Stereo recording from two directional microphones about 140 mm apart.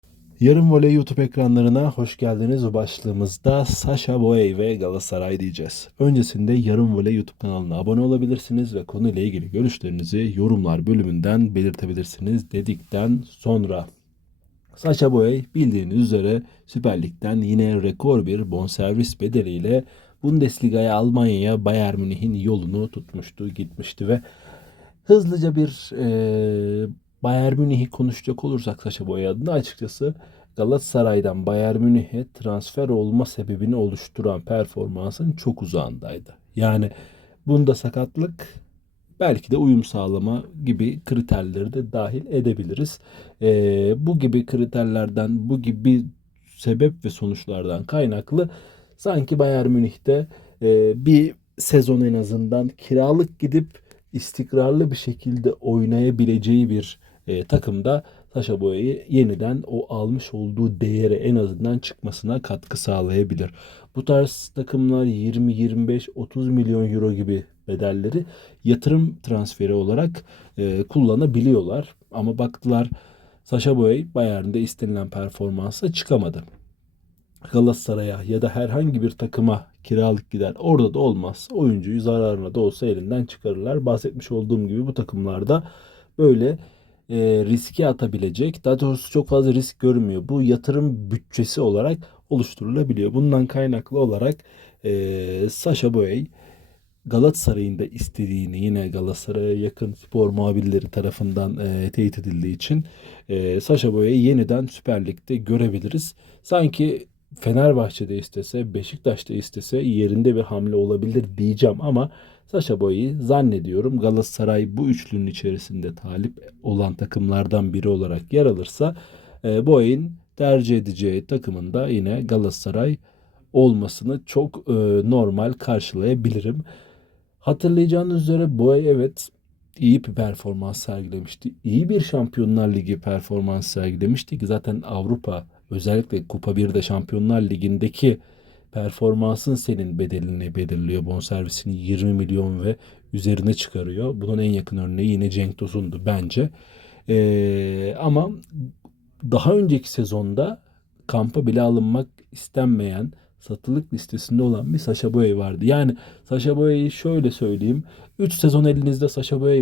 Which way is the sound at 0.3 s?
50° left (ahead or behind).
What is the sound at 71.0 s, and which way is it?
Speech, 40° left (ahead or behind).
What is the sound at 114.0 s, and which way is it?
Speech, 60° left (ahead or behind).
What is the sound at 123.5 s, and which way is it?
Speech, 35° left (ahead or behind).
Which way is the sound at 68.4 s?
35° left (ahead or behind).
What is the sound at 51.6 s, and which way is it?
Speech, 50° left (ahead or behind).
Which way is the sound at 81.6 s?
30° left (ahead or behind).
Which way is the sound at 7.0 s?
60° left (ahead or behind).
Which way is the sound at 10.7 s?
75° left (ahead or behind).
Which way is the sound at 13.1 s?
35° left (ahead or behind).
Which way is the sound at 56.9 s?
55° left (ahead or behind).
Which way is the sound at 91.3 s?
30° left (ahead or behind).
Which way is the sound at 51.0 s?
65° left (ahead or behind).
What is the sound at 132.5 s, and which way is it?
Speech, 55° left (ahead or behind).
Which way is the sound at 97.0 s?
50° left (ahead or behind).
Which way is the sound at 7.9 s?
40° left (ahead or behind).